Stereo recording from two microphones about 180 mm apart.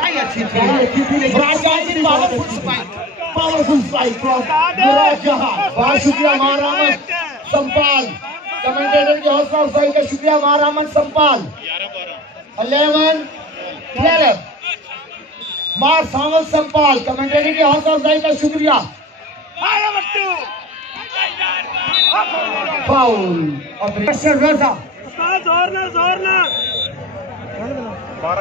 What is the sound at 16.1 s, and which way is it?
A man's voice, 35° right (ahead or behind).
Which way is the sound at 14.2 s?
90° right.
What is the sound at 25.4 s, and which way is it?
Speech, 40° left (ahead or behind).